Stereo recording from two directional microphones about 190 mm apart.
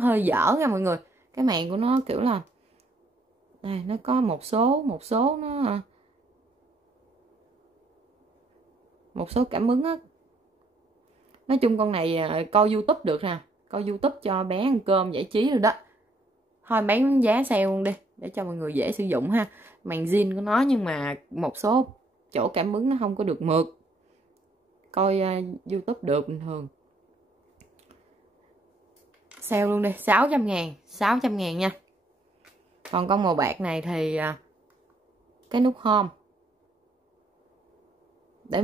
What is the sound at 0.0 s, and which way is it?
Speech, 10° right (ahead or behind).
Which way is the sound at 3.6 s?
30° right (ahead or behind).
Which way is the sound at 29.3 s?
10° right (ahead or behind).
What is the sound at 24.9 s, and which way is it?
Speech, 35° right (ahead or behind).